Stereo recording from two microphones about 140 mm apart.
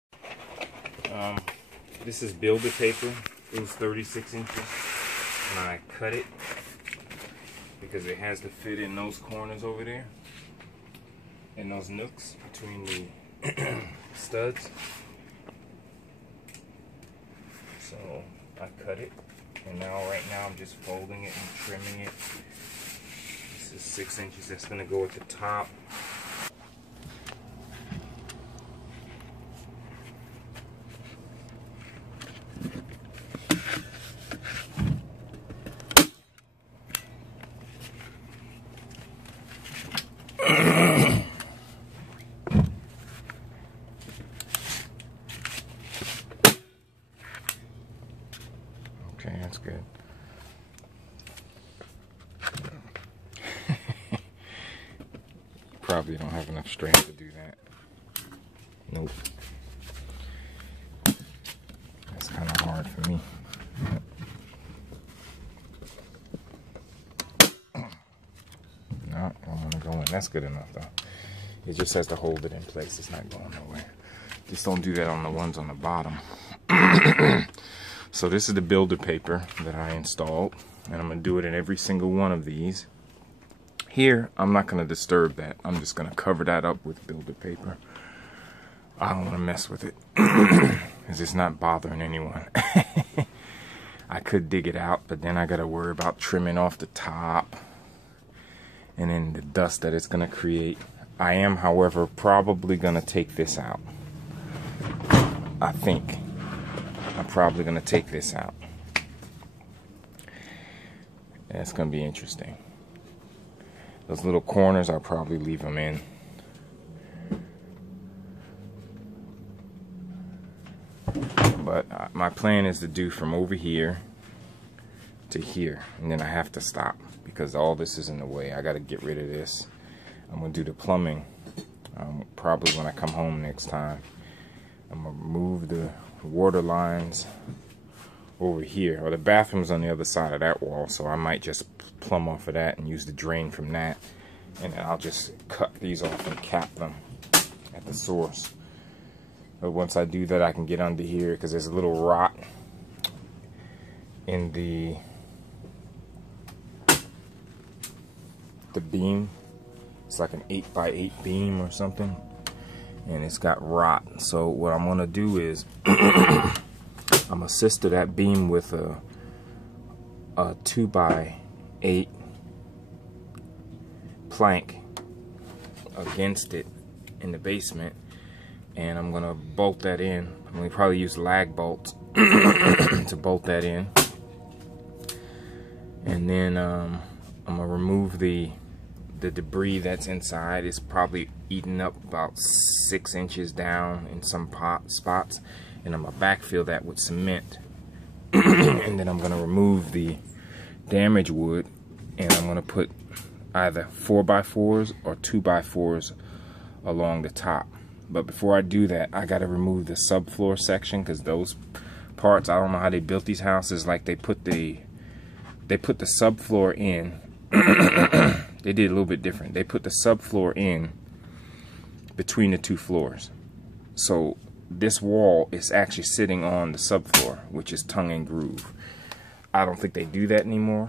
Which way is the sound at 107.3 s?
15° right (ahead or behind).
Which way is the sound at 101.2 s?
20° right (ahead or behind).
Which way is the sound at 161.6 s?
20° right (ahead or behind).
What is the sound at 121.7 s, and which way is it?
Speech, 5° right (ahead or behind).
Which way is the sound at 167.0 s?
25° right (ahead or behind).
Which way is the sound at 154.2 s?
15° right (ahead or behind).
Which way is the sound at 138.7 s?
5° right (ahead or behind).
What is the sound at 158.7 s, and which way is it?
Speech, 20° right (ahead or behind).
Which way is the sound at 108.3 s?
5° right (ahead or behind).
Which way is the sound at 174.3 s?
25° right (ahead or behind).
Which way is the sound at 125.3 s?
10° right (ahead or behind).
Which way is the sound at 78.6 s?
10° right (ahead or behind).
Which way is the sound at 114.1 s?
Centre (ahead or behind).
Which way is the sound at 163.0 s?
25° right (ahead or behind).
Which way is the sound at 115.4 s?
10° left (ahead or behind).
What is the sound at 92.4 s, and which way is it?
Speech, 10° right (ahead or behind).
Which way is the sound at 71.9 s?
40° left (ahead or behind).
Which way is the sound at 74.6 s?
15° left (ahead or behind).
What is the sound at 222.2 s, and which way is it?
Speech, centre (ahead or behind).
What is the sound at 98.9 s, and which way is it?
Speech, 15° right (ahead or behind).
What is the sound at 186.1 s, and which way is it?
Speech, 10° right (ahead or behind).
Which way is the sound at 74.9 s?
Centre (ahead or behind).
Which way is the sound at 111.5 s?
Centre (ahead or behind).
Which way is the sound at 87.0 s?
20° right (ahead or behind).